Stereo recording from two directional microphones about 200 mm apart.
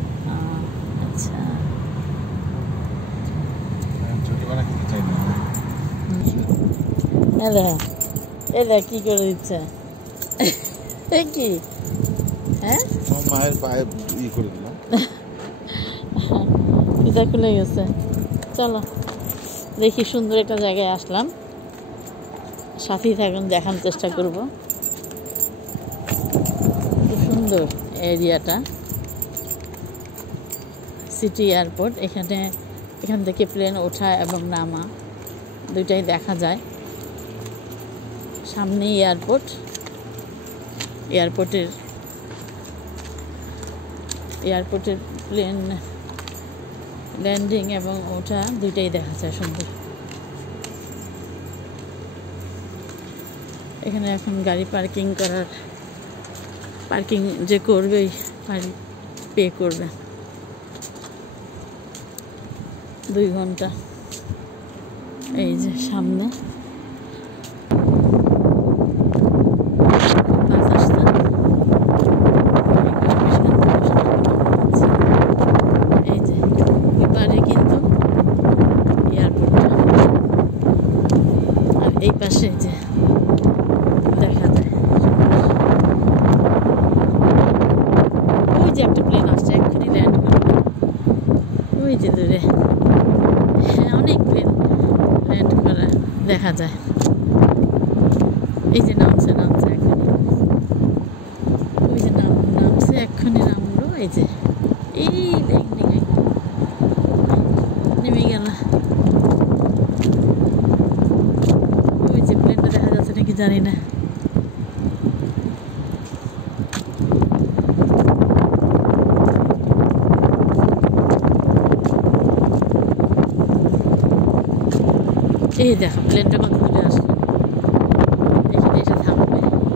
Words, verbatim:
আচ্ছা জরিমানা খেতে চাই না এলা এলা কি করে দিচ্ছে এ কি হ্যাঁ আমার মায়ের পায়ে ই করে দিলাম এটা খুলে গেছে চলো দেখি সুন্দর একটা জায়গায় আসলাম সাথেই থাকুন দেখানোর চেষ্টা করব খুব সুন্দর এরিয়াটা সিটি এয়ারপোর্ট এখানে এখান থেকে প্লেন ওঠা এবং নামা দুইটাই দেখা যায় সামনেই এয়ারপোর্ট এয়ারপোর্টের এয়ারপোর্টের প্লেন ল্যান্ডিং এবং ওঠা দুইটাই দেখা যায় সুন্দর এখানে এখন গাড়ি পার্কিং করার পার্কিং যে করবে পে করবে দুই ঘন্টা এই যে সামনে এই পাশে যে দেখা যায় ওই যে একটা প্লেন আসছে এক্ষুনি ল্যান্ড করবে ওই যে দূরে হ্যাঁ অনেক প্লেন ল্যান্ড করা দেখা যায় এই যে নামছে নামছে এক্ষুনি ওই যে নাম নামছে এক্ষুনি নামলো এই যে এই ল্যান্ডিং নেমে গেল জানি না এই দেখো প্লেনটা কত দূরে আসলো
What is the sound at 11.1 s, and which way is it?
Speech, 45° left (ahead or behind).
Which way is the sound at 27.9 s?
55° left (ahead or behind).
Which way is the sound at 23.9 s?
25° left (ahead or behind).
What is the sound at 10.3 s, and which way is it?
Keys jangling, 45° left (ahead or behind).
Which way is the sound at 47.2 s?
55° left (ahead or behind).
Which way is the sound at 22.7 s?
25° left (ahead or behind).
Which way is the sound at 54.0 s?
55° left (ahead or behind).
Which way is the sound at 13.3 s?
25° right (ahead or behind).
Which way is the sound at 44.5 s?
55° left (ahead or behind).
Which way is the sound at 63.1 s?
55° left (ahead or behind).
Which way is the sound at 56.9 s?
55° left (ahead or behind).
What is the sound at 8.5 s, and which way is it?
Speech, 30° left (ahead or behind).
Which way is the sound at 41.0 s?
55° left (ahead or behind).